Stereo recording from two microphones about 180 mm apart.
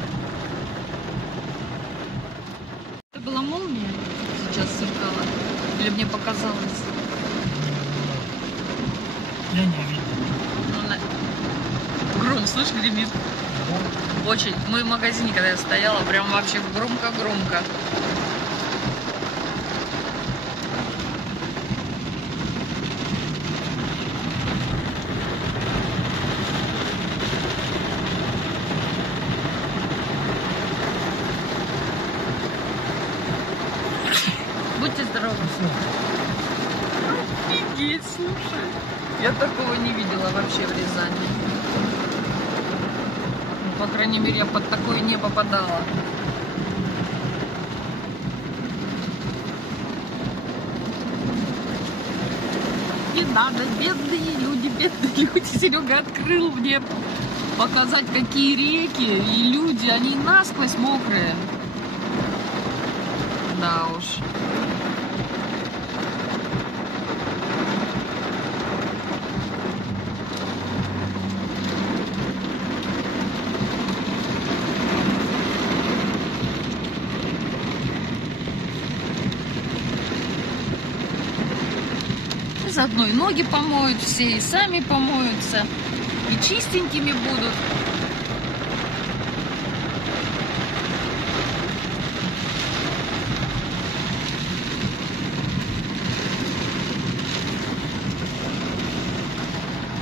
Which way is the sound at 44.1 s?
25° left (ahead or behind).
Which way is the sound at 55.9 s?
35° right (ahead or behind).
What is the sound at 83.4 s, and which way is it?
Speech, 30° left (ahead or behind).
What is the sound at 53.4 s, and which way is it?
Speech, 25° right (ahead or behind).